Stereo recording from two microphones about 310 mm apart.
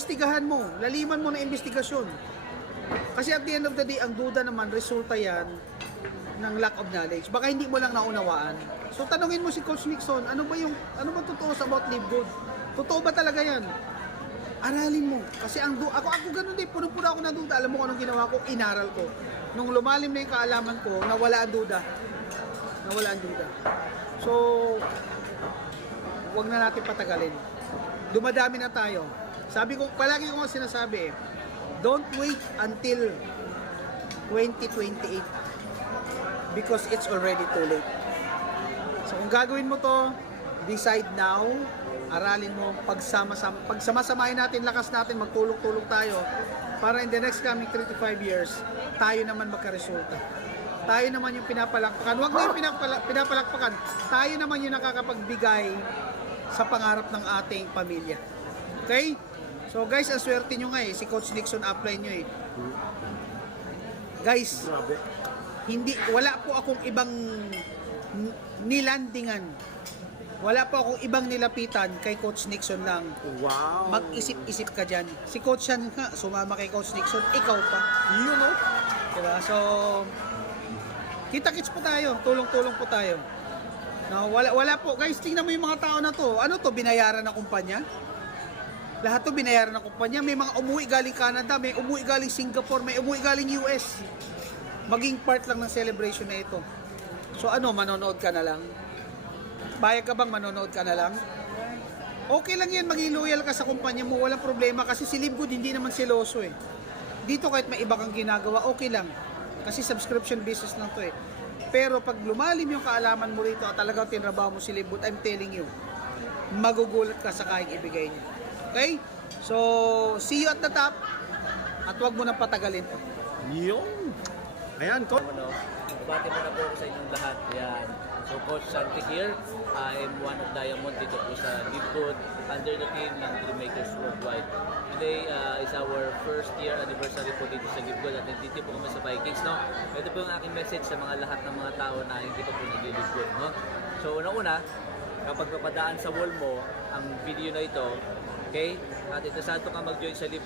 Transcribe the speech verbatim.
Investigahan mo, laliman mo na investigasyon. Kasi at the end of the day, ang duda naman, resulta yan ng lack of knowledge. Baka hindi mo lang naunawaan. So tanungin mo si Coach Nixon, ano ba yung, ano ba totoo sa about Live Good? Totoo ba talaga yan? Aralin mo. Kasi ang duda, ako, ako ganun din, puno-puno ako ng duda. Alam mo kung anong ginawa ko? Inaral ko. Nung lumalim na yung kaalaman ko, nawala ang duda. Nawala ang duda. So, wag na natin patagalin. Dumadami na tayo. Sabi ko, palagi ko nga sinasabi, don't wait until twenty twenty-eight because it's already too late. So kung gagawin mo to, decide now, aralin mo, pagsama-sama, pagsama-samahin natin, lakas natin, magtulong-tulong tayo para in the next coming three to five years, tayo naman magkaresulta. Tayo naman yung pinapalakpakan. Huwag na yung pinapala, pinapalakpakan. Tayo naman yung nakakapagbigay sa pangarap ng ating pamilya. Okay? So guys, ang swerte nyo nga eh, si Coach Nixon apply nyo eh. Guys, hindi, wala po akong ibang nilandingan. Wala po akong ibang nilapitan kay Coach Nixon lang. Wow! Mag-isip-isip ka dyan. Si Coach yan nga, sumama kay Coach Nixon, ikaw pa. You know? Diba? So, kita-kits po tayo, tulong-tulong po tayo. No, wala, wala po. Guys, tingnan mo yung mga tao na to. Ano to, binayaran ng kumpanya? Lahat to binayaran ng kumpanya. May mga umuwi galing Canada, may umuwi galing Singapore, may umuwi galing U S. Maging part lang ng celebration na ito. So ano, manonood ka na lang? Bayag ka bang manonood ka na lang? Okay lang yan, maging loyal ka sa kumpanya mo, walang problema. Kasi si Live Good hindi naman seloso eh. Dito kahit may iba kang ginagawa, okay lang. Kasi subscription business lang to eh. Pero pag lumalim yung kaalaman mo rito at talagang tinrabaho mo si Live Good, I'm telling you, magugulat ka sa kayang ibigay niya. Okay? So, see you at the top. At huwag mo nang patagalin. Yung! Ayan, Coach. Ano, bati mo na po sa inyong lahat. Ayan. So, Coach Santi here. I am one of Diamond dito po sa Live Good under the team ng Dreammakers Worldwide. Today uh, is our first year anniversary po dito sa Live Good at nandito po kami sa Vikings. No? Ito po yung aking message sa mga lahat ng mga tao na hindi po nag-Live Good. No? So, una-una, kapag mapadaan sa wall mo ang video na ito, okay? At interesado ka mag-join sa Live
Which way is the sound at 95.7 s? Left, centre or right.
Centre.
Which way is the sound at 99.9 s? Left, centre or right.
Centre.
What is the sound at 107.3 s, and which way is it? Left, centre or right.
A man's voice, centre.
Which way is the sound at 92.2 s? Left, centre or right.
Centre.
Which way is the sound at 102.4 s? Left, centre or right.
Centre.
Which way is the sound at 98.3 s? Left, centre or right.
Left.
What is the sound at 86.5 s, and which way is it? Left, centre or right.
Speech, left.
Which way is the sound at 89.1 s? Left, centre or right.
Centre.